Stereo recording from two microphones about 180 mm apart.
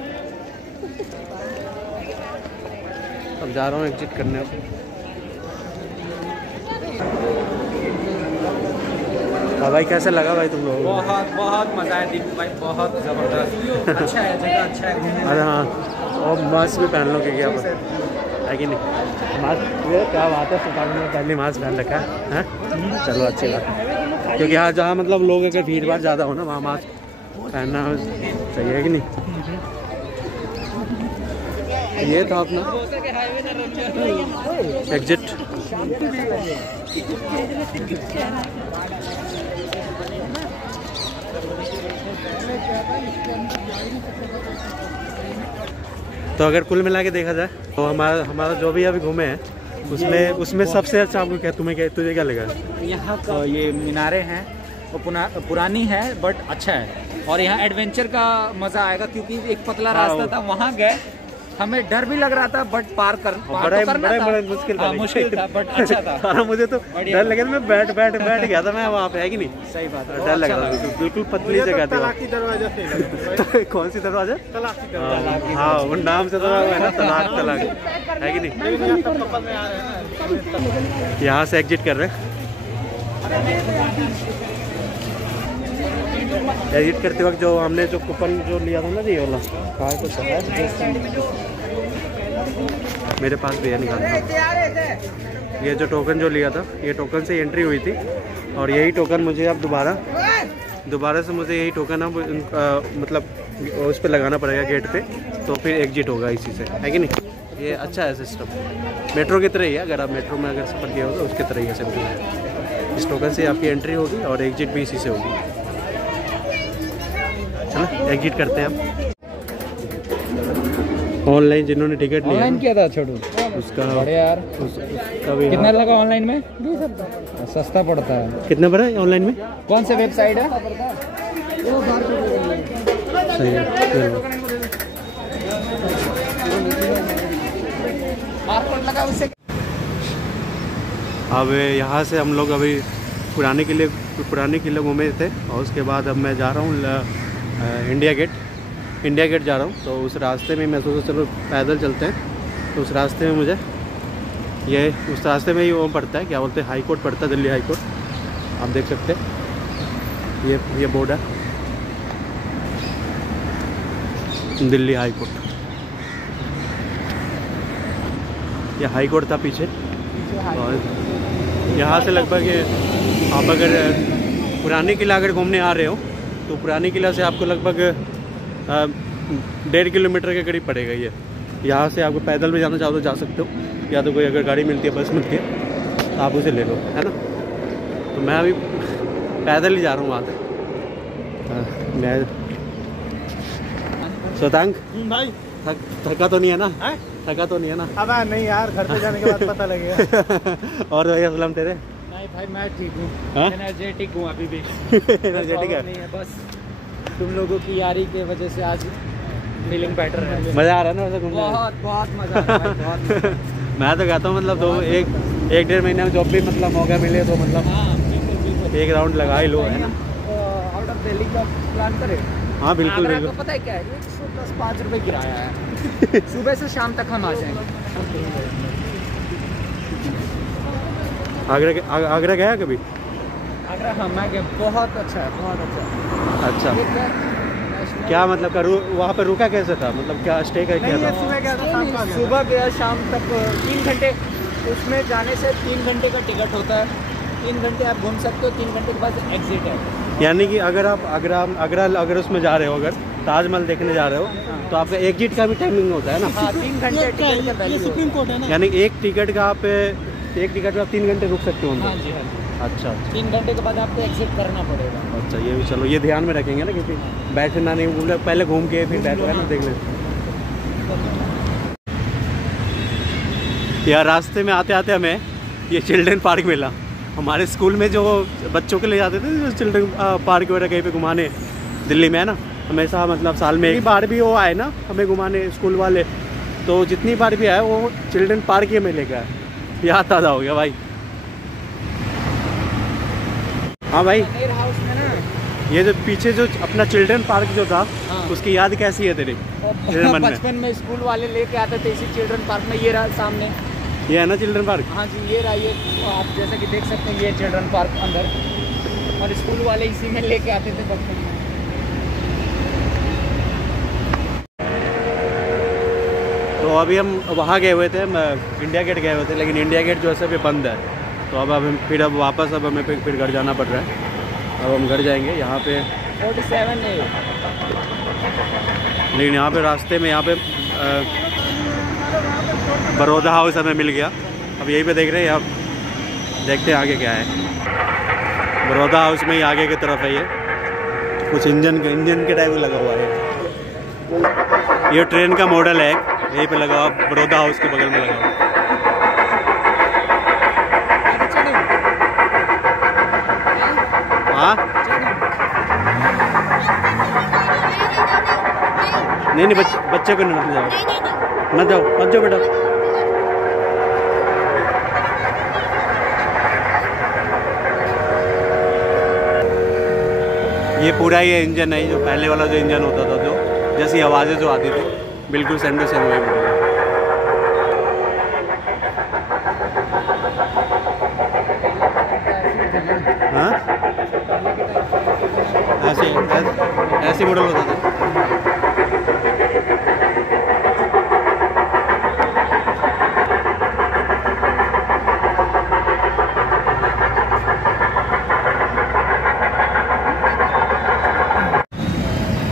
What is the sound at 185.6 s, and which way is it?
Vehicle, 20° left (ahead or behind).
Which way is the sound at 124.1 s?
45° left (ahead or behind).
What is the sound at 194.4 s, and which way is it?
Speech, 10° right (ahead or behind).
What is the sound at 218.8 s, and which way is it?
Speech, 10° right (ahead or behind).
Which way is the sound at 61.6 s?
20° right (ahead or behind).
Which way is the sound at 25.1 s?
30° right (ahead or behind).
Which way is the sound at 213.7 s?
5° right (ahead or behind).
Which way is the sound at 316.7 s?
Centre (ahead or behind).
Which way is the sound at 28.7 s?
15° right (ahead or behind).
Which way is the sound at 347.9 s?
35° left (ahead or behind).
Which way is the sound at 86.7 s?
10° left (ahead or behind).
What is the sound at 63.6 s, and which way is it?
Speech, 5° left (ahead or behind).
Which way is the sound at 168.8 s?
5° right (ahead or behind).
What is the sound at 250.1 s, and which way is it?
Speech, 5° right (ahead or behind).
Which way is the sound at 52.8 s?
25° right (ahead or behind).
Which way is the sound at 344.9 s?
Centre (ahead or behind).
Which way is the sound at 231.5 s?
10° right (ahead or behind).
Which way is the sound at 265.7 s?
Centre (ahead or behind).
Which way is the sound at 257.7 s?
40° left (ahead or behind).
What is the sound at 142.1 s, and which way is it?
Speech, centre (ahead or behind).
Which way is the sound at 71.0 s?
15° left (ahead or behind).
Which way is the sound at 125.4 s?
55° left (ahead or behind).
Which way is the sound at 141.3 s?
Centre (ahead or behind).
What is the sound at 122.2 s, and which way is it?
Speech, 30° left (ahead or behind).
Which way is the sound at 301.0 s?
Centre (ahead or behind).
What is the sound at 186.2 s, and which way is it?
Speech, 5° right (ahead or behind).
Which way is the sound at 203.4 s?
30° right (ahead or behind).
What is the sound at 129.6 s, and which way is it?
Speech, 55° left (ahead or behind).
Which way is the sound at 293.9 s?
10° left (ahead or behind).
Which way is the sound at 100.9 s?
5° right (ahead or behind).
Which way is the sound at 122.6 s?
55° left (ahead or behind).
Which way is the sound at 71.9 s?
15° right (ahead or behind).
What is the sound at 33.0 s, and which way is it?
Speech, 55° right (ahead or behind).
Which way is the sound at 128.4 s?
10° right (ahead or behind).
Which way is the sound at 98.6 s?
5° left (ahead or behind).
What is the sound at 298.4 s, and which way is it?
Speech, 10° left (ahead or behind).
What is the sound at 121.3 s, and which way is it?
A man's voice, 5° right (ahead or behind).